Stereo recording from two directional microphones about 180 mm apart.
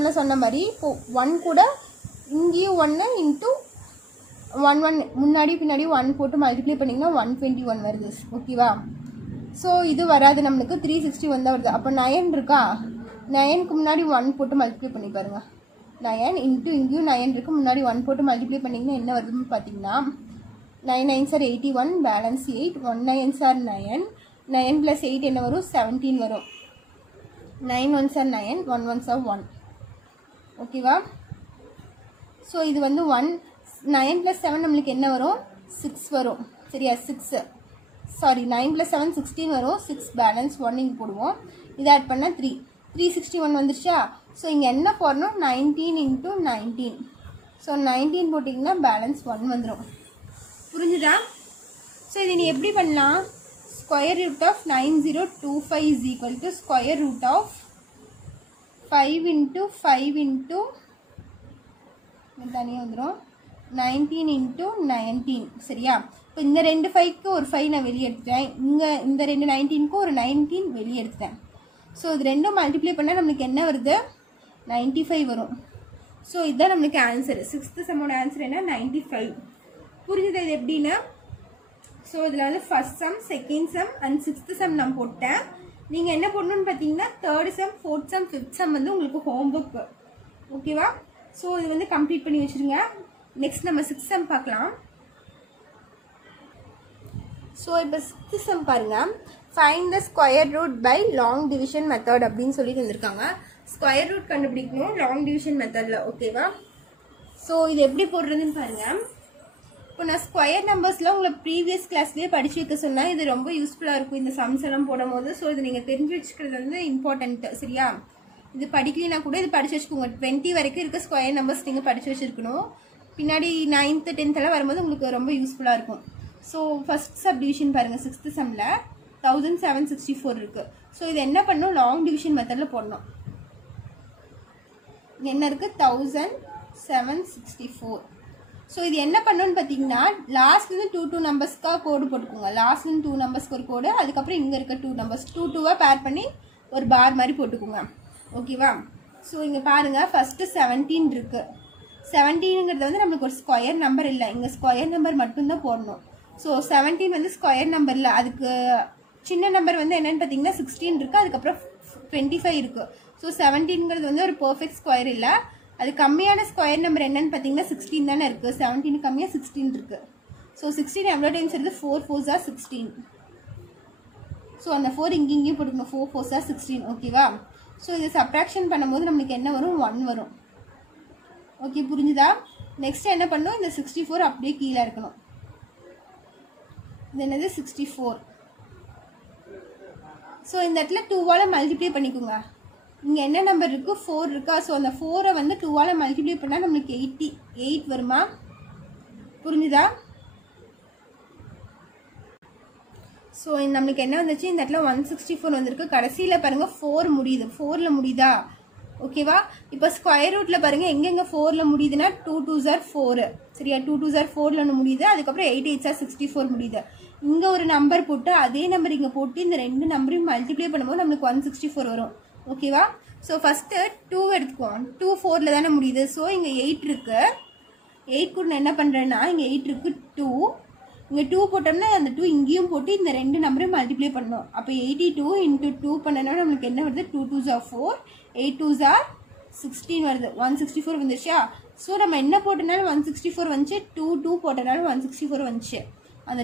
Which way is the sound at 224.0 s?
45° right (ahead or behind).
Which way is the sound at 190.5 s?
40° right (ahead or behind).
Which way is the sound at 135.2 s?
35° right (ahead or behind).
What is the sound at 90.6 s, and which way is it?
A woman's voice, 40° right (ahead or behind).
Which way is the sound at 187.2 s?
35° right (ahead or behind).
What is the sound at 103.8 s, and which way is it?
A woman's voice, 60° right (ahead or behind).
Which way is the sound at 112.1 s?
35° right (ahead or behind).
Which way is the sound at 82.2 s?
45° right (ahead or behind).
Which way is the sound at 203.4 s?
45° right (ahead or behind).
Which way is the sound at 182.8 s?
35° right (ahead or behind).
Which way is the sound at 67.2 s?
25° right (ahead or behind).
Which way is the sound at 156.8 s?
40° right (ahead or behind).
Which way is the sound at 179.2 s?
35° right (ahead or behind).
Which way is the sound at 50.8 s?
45° right (ahead or behind).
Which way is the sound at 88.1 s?
60° right (ahead or behind).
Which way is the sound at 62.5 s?
25° right (ahead or behind).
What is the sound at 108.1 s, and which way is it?
A woman's voice, 45° right (ahead or behind).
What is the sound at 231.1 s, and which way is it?
A woman's voice, 30° right (ahead or behind).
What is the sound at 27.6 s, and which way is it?
A woman's voice, 30° right (ahead or behind).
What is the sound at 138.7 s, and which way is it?
A woman's voice, 35° right (ahead or behind).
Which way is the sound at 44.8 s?
20° right (ahead or behind).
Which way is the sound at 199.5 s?
35° right (ahead or behind).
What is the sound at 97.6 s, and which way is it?
A woman's voice, 35° right (ahead or behind).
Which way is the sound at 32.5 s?
25° right (ahead or behind).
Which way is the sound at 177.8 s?
35° right (ahead or behind).